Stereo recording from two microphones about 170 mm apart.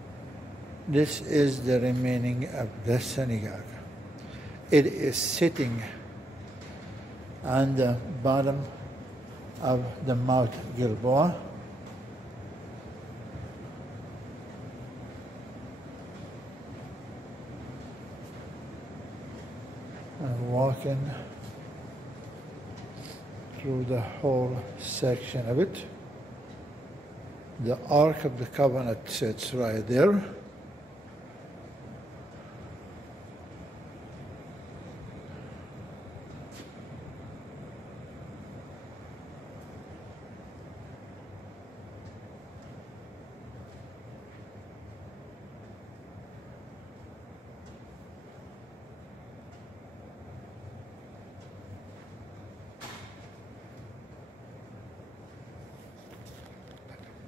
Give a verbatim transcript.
This is the remaining of the synagogue. It is sitting on the bottom of the Mount Gilboa. And walking through the whole section of it. The Ark of the Covenant sits right there.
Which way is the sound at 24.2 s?
10° right (ahead or behind).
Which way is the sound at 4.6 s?
5° right (ahead or behind).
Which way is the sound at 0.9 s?
5° right (ahead or behind).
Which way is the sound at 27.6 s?
10° right (ahead or behind).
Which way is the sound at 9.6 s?
20° right (ahead or behind).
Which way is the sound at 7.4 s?
10° right (ahead or behind).